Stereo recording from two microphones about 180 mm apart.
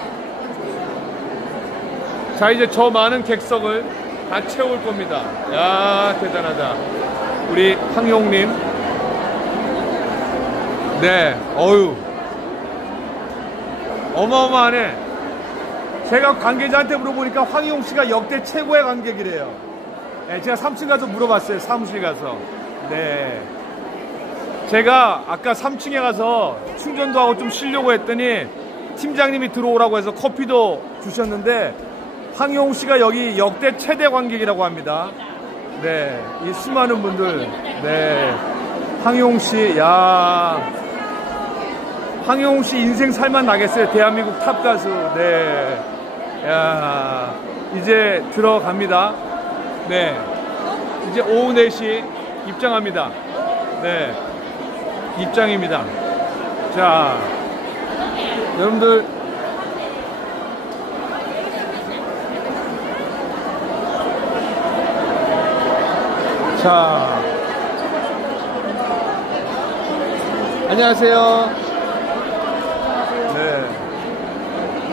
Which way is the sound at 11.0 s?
5° right (ahead or behind).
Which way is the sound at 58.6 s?
20° right (ahead or behind).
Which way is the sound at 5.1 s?
5° right (ahead or behind).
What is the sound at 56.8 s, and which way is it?
A man's voice, 10° right (ahead or behind).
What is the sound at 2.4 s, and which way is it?
Speech, 5° right (ahead or behind).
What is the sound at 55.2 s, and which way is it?
Speech, 5° right (ahead or behind).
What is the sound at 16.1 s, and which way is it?
A man's voice, 10° right (ahead or behind).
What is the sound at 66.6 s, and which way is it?
Speech, 20° right (ahead or behind).